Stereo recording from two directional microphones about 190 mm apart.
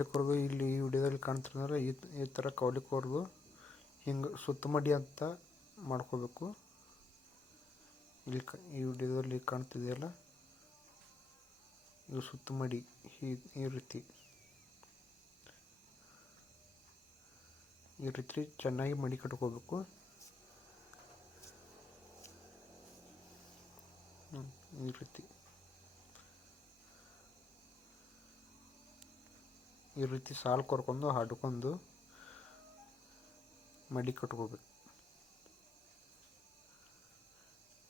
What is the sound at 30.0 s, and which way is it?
Speech, 10° left (ahead or behind).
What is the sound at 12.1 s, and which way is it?
Speech, 10° left (ahead or behind).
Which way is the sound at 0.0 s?
15° left (ahead or behind).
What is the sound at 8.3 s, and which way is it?
Speech, 10° left (ahead or behind).